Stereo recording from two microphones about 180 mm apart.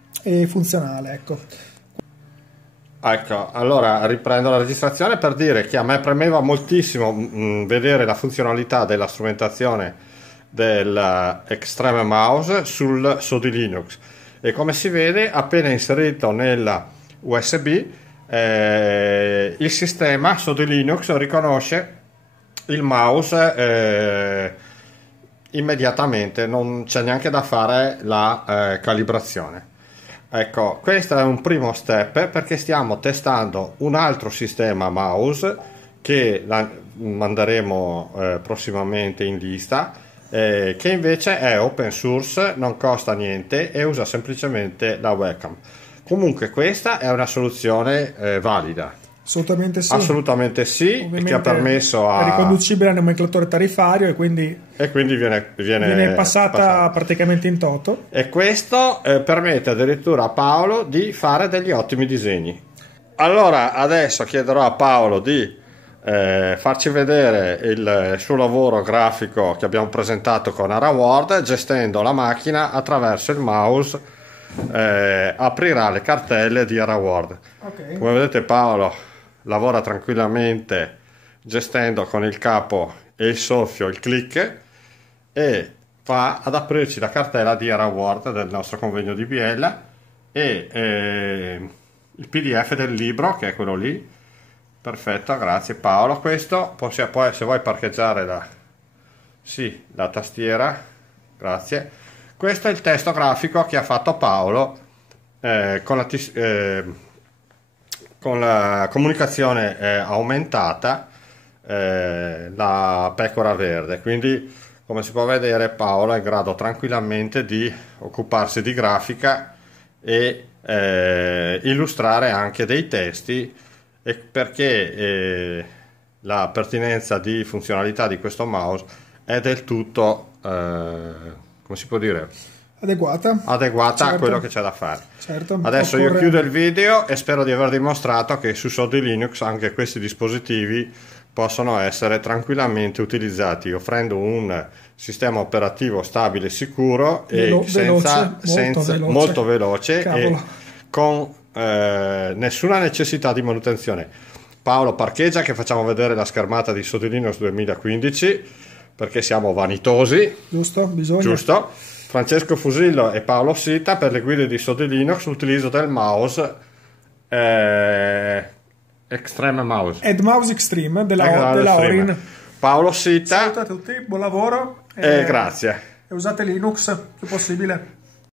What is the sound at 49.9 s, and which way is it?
Speech, 10° left (ahead or behind).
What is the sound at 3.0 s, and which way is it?
Speech, 5° left (ahead or behind).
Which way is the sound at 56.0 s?
50° right (ahead or behind).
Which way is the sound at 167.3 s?
5° right (ahead or behind).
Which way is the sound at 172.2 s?
5° left (ahead or behind).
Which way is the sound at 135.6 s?
5° left (ahead or behind).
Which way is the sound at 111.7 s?
5° left (ahead or behind).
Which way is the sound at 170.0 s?
45° right (ahead or behind).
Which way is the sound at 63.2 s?
Centre (ahead or behind).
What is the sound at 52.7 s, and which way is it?
Speech, 50° right (ahead or behind).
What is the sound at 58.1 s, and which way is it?
Speech, 5° left (ahead or behind).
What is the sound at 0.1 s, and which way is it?
Speech, 40° right (ahead or behind).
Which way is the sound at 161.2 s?
5° left (ahead or behind).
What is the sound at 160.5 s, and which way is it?
Speech, 55° right (ahead or behind).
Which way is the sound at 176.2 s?
10° right (ahead or behind).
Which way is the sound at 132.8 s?
45° right (ahead or behind).